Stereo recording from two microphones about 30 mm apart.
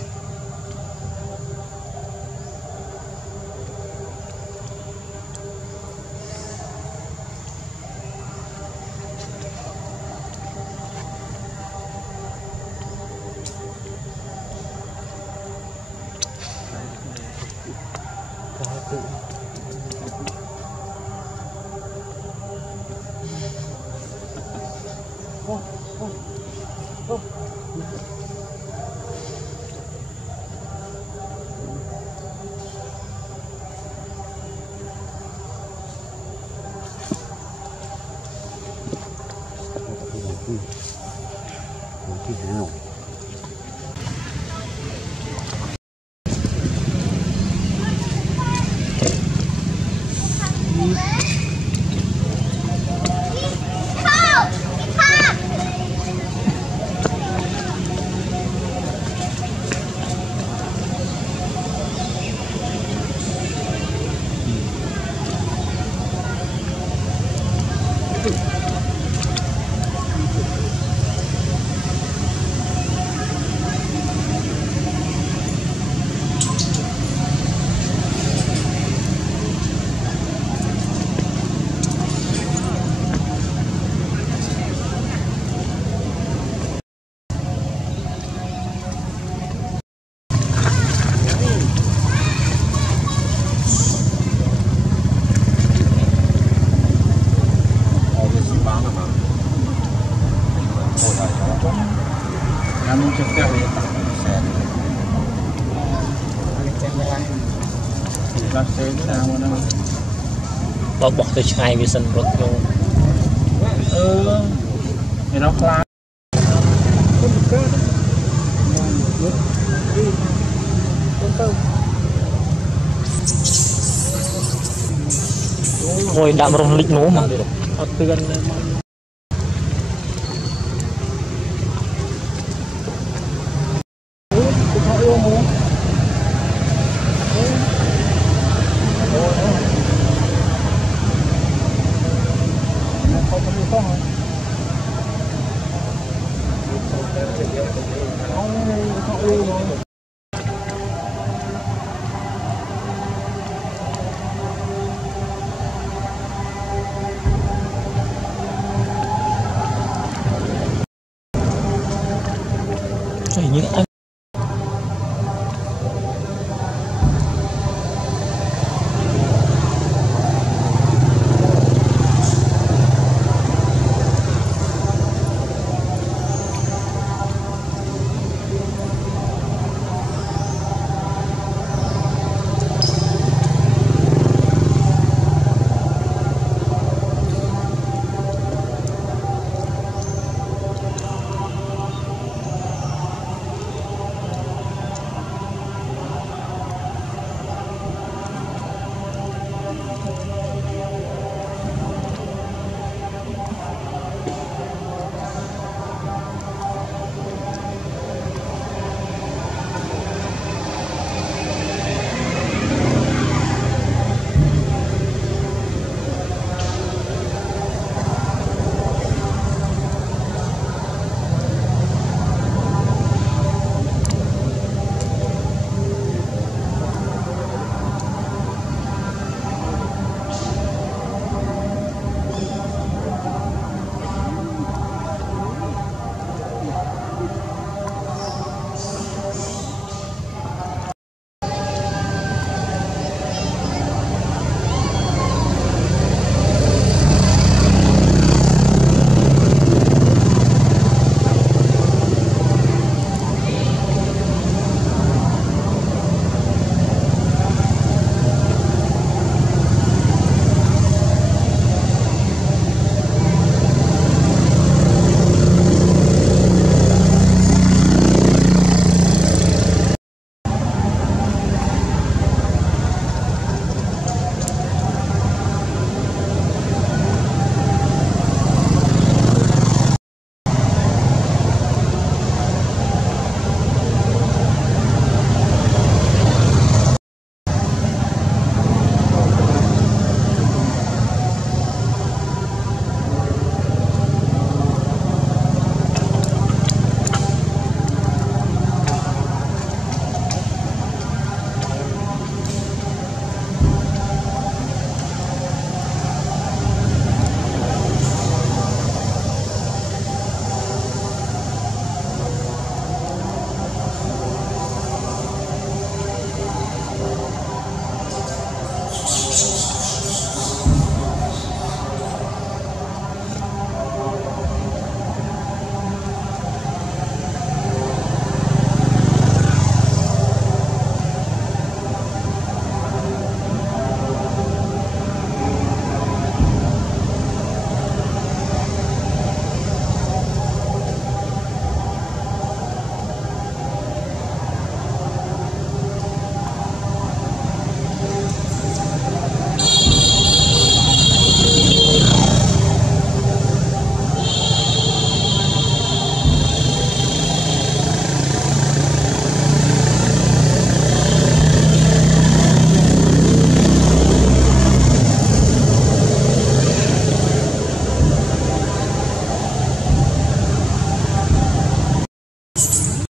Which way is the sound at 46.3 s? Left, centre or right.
Centre.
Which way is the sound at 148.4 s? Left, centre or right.
Centre.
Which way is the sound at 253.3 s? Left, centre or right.
Centre.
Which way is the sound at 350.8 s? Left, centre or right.
Centre.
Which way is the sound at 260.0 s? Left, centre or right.
Centre.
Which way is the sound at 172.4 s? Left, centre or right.
Centre.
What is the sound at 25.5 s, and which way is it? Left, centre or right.
Insect, centre.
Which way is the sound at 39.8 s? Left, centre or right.
Centre.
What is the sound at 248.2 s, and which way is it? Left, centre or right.
Vehicle, left.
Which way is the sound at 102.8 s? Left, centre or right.
Centre.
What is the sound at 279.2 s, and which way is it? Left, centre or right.
Vehicle, centre.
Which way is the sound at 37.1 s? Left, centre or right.
Left.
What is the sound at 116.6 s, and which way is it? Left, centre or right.
Vehicle, centre.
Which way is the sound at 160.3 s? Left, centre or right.
Centre.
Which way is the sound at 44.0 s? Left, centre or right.
Centre.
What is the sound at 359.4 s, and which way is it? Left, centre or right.
Vehicle, centre.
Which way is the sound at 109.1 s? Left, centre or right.
Centre.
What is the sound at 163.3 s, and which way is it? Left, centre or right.
Speech, centre.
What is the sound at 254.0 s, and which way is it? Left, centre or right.
Vehicle, centre.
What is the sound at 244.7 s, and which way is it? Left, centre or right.
Vehicle, right.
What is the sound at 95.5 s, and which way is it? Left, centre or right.
Vehicle, left.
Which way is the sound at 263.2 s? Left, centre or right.
Centre.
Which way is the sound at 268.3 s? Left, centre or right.
Centre.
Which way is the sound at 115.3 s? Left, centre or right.
Centre.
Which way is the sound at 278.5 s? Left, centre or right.
Right.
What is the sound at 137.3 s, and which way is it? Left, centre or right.
Vehicle, right.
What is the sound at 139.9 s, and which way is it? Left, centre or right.
Vehicle, centre.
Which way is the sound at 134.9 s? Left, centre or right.
Centre.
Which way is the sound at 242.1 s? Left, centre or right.
Right.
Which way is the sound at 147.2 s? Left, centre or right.
Centre.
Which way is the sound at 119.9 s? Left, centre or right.
Centre.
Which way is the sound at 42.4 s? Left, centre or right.
Centre.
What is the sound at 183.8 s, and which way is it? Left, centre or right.
Vehicle, centre.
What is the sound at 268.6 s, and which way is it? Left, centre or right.
Vehicle, right.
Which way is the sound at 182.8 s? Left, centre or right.
Centre.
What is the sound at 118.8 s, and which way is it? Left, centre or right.
Vehicle, left.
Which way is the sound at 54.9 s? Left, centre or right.
Centre.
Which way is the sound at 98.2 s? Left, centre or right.
Centre.